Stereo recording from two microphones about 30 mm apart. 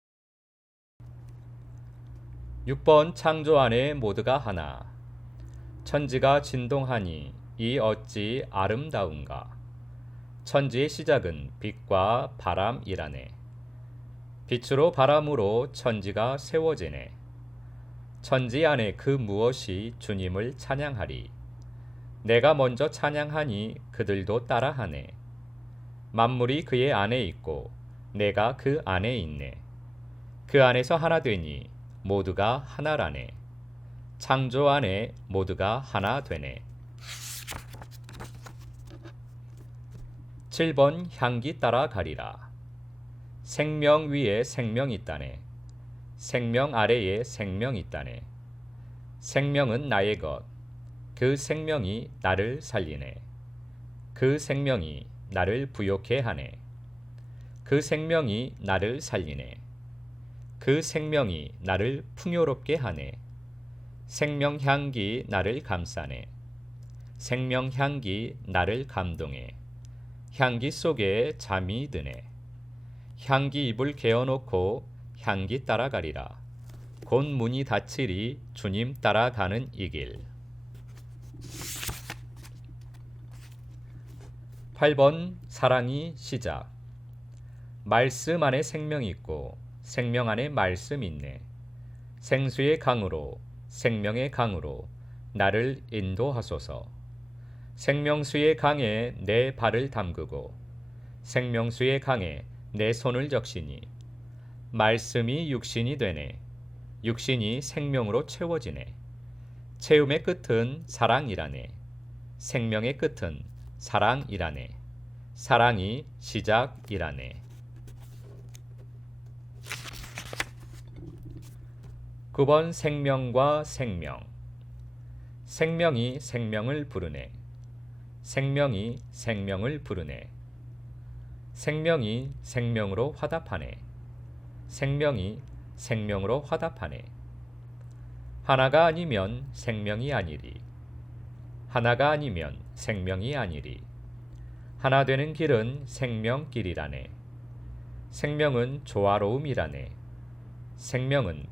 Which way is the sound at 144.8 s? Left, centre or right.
Centre.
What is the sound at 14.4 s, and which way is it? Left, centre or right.
Speech, centre.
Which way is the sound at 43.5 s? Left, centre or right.
Centre.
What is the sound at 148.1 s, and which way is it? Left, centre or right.
Speech, centre.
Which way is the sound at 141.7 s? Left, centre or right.
Centre.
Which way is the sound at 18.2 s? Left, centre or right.
Centre.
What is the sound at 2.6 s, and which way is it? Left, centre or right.
Speech, centre.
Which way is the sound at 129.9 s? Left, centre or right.
Centre.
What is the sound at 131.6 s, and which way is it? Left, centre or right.
Speech, centre.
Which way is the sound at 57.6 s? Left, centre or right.
Centre.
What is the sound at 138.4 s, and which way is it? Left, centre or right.
Speech, right.